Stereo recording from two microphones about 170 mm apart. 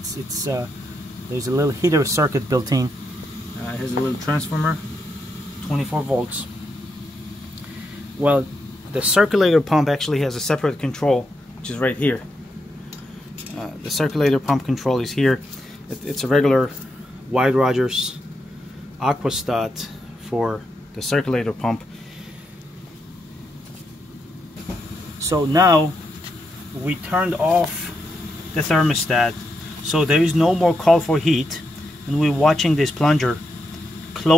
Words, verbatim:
It's, it's uh, there's a little heater circuit built in. Uh, it has a little transformer, twenty-four volts. Well, the circulator pump actually has a separate control, which is right here. Uh, the circulator pump control is here. It, it's a regular Wide Rogers Aquastat for the circulator pump. So now we turned off the thermostat, so there is no more call for heat, and we're watching this plunger close.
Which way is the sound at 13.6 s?
Centre (ahead or behind).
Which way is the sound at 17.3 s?
5° right (ahead or behind).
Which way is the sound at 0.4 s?
20° right (ahead or behind).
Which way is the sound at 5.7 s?
Centre (ahead or behind).